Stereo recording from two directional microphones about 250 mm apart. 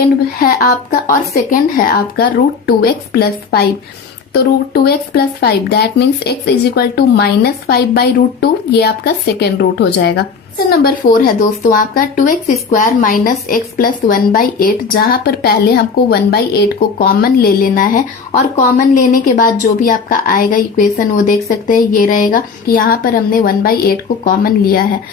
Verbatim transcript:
है आपका और सेकेंड है आपका root two x plus five. तो root two x plus five that means x is equal to minus five by root two, ये आपका सेकेंड रूट हो जाएगा। क्वेश्चन नंबर फोर है दोस्तों आपका to x square minus x plus one by eight, जहां पर पहले हमको वन बाई एट को कॉमन ले लेना है और कॉमन लेने के बाद जो भी आपका आएगा इक्वेशन वो देख सकते हैं, ये रहेगा कि यहाँ पर हमने वन बाई एट को कॉमन लिया है।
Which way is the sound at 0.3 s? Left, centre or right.
Left.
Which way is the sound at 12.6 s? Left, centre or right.
Left.